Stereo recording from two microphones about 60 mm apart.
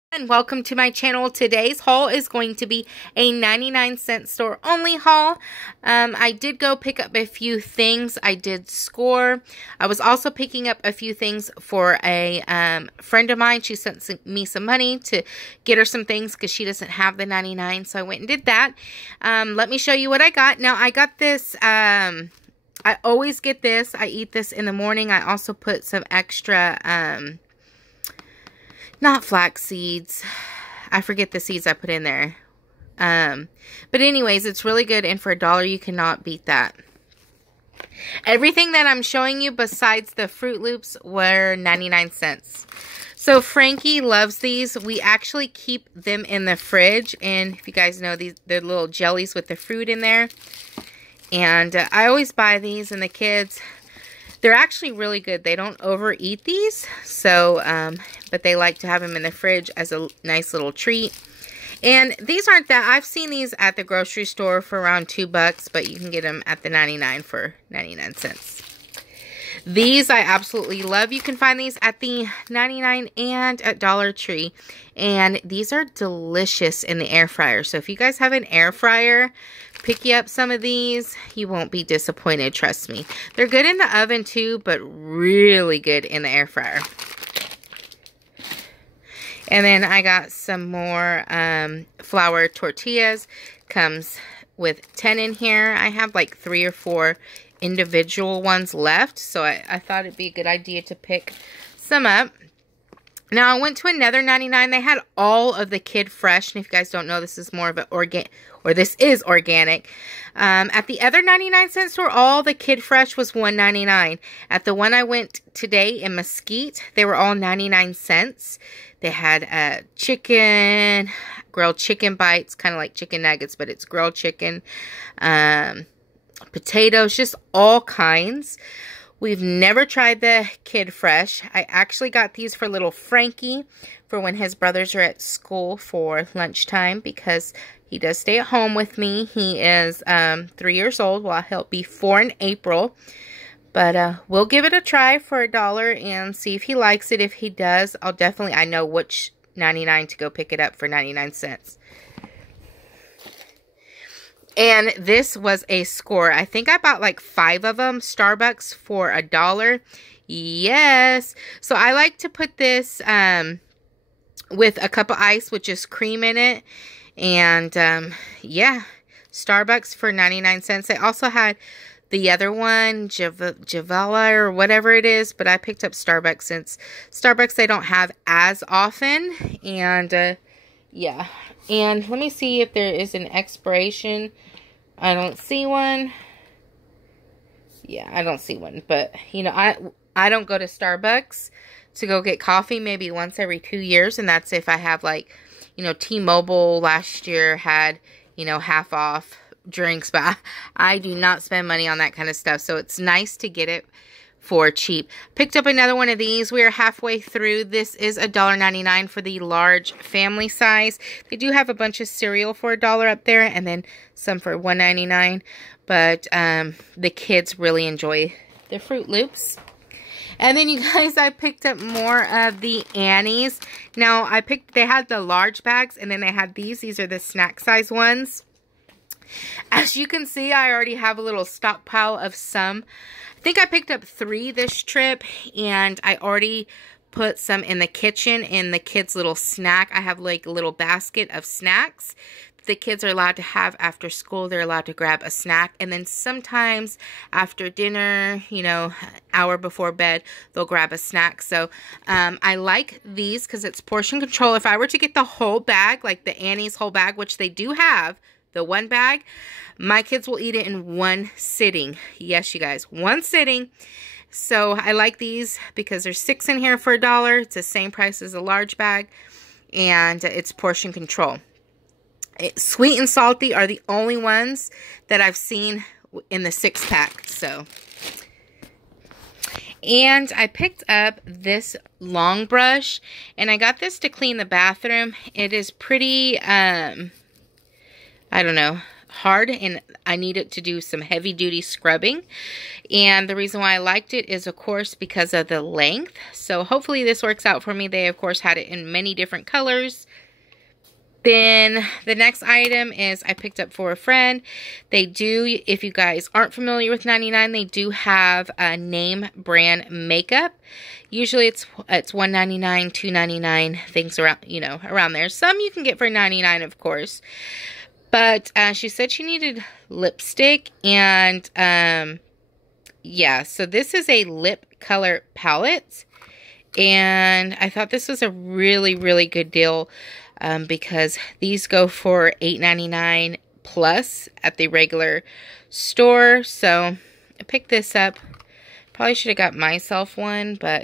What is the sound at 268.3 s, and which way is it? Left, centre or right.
Speech, left.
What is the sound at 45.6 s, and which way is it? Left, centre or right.
Speech, centre.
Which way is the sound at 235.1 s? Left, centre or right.
Left.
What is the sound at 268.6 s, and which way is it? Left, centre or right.
A woman's voice, left.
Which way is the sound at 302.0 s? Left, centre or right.
Centre.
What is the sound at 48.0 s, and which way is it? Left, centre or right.
Speech, centre.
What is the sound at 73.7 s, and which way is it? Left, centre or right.
Speech, centre.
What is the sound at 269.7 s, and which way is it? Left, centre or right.
Speech, left.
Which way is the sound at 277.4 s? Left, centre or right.
Left.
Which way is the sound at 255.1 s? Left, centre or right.
Left.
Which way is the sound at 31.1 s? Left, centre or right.
Centre.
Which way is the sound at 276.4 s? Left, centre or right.
Left.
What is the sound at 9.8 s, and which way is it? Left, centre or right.
A woman's voice, centre.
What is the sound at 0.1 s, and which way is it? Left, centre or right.
A woman's voice, centre.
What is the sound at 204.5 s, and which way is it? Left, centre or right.
Speech, centre.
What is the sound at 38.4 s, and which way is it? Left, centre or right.
Speech, centre.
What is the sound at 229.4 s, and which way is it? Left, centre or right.
A woman's voice, centre.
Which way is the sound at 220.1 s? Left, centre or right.
Left.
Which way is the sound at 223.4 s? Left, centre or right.
Centre.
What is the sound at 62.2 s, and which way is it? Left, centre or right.
Speech, centre.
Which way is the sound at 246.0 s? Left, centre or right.
Left.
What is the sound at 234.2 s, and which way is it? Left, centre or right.
A woman's voice, left.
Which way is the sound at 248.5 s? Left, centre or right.
Left.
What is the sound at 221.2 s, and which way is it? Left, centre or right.
A woman's voice, left.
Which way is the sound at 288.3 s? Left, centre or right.
Centre.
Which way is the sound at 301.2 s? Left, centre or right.
Right.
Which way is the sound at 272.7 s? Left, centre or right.
Left.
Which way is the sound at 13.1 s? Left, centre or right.
Centre.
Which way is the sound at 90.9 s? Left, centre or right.
Centre.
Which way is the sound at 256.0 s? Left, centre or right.
Left.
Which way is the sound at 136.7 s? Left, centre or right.
Left.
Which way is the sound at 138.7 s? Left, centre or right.
Left.